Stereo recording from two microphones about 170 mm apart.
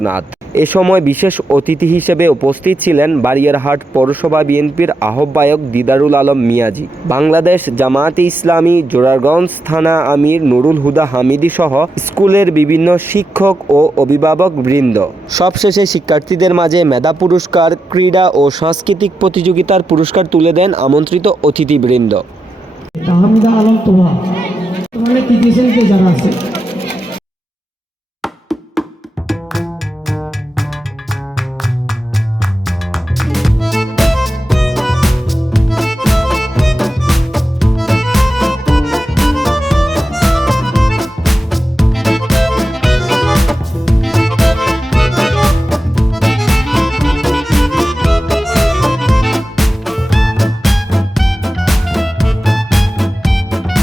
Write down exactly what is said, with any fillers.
নাথ। এ সময় বিশেষ অতিথি হিসেবে উপস্থিত ছিলেন বারিয়ারহাট পৌরসভা বিএনপির আহ্বায়ক দিদারুল আলম মিয়াজি, বাংলাদেশ জামায়াতে ইসলামী জোরারগঞ্জ থানা আমির নুরুল হুদা হামিদি সহ স্কুলের বিভিন্ন শিক্ষক ও অভিভাবক বৃন্দ। সবশেষে শিক্ষার্থীদের মাঝে মেধা পুরস্কার, ক্রীড়া ও সাংস্কৃতিক প্রতিযোগিতার পুরস্কার তুলে দেন আমন্ত্রিত অতিথিবৃন্দ। যারা আছে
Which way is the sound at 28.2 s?
Centre (ahead or behind).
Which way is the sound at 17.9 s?
25° right (ahead or behind).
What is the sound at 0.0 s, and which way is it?
A man's voice, 10° right (ahead or behind).